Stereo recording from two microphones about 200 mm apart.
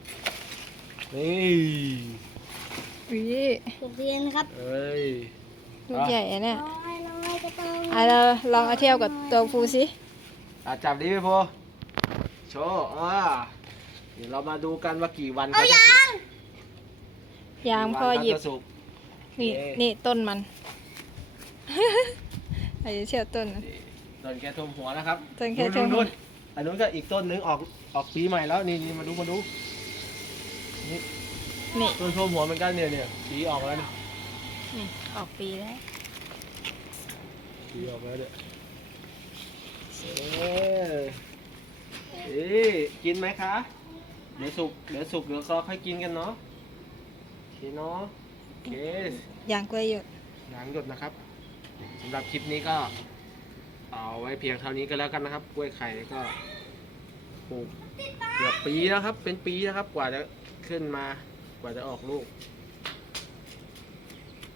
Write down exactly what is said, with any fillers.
นี่วิเรียนครับเอ้ยลูกใหญ่เนี่ยลอยลอยกระตงอ่ะเราลองเอาเที่ยวกับตัวฟูสิจับดิพี่โพโชว์อ่าเดี๋ยวเรามาดูกันว่ากี่วันเขาจะสุกยางพอหยิบนี่นี่ต้นมันไอ้เชี่ยวต้นต้นแกทุ่มหัวนะครับต้นแกทุ่มหัวอันนู้นก็อีกต้นนึงออกออกปีใหม่แล้วนี่นี่มาดูมาดูนี่นี่ต้นทุ่มหัวเหมือนกันเนี่ยเนี่ยปีออกแล้วนี่นี่ออกปีแล้วปีออกแล้วเนี่ยเออเอ๊ะกินไหมคะเดี๋ยวสุกเดี๋ยวสุกเดี๋ยวซอค่อยกินกันเนาะโอเคเนาะโอเคยางกล้วยหยดยางหยดนะครับสำหรับคลิปนี้ก็เอาไว้เพียงเท่านี้ก็แล้วกันนะครับกล้วยไข่ก็ปลูกเกือบปีแล้วครับเป็นปีนะครับกว่าจะขึ้นมากว่าจะออกลูก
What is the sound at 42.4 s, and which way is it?
Speech, 15° left (ahead or behind).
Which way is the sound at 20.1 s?
10° left (ahead or behind).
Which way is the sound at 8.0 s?
15° left (ahead or behind).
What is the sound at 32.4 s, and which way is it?
Speech, 10° right (ahead or behind).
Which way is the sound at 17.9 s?
5° left (ahead or behind).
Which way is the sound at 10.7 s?
10° left (ahead or behind).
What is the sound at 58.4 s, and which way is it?
A man's voice, 15° left (ahead or behind).